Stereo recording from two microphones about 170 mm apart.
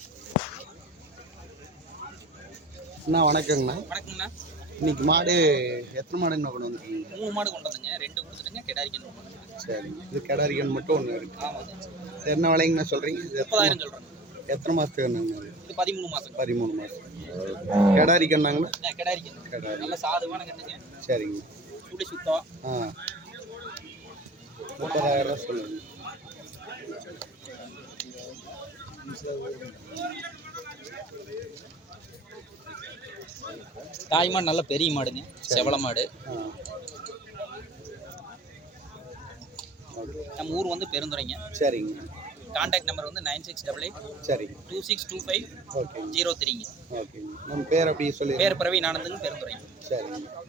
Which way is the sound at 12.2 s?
65° right (ahead or behind).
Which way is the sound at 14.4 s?
50° right (ahead or behind).